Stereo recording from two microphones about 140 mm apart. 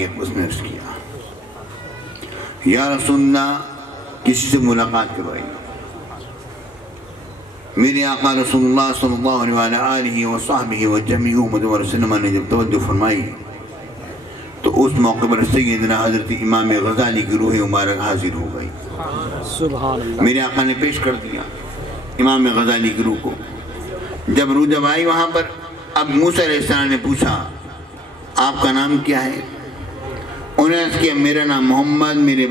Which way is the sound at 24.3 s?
5° right (ahead or behind).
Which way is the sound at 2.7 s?
20° right (ahead or behind).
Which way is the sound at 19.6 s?
30° right (ahead or behind).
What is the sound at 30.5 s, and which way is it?
A man's voice, 5° right (ahead or behind).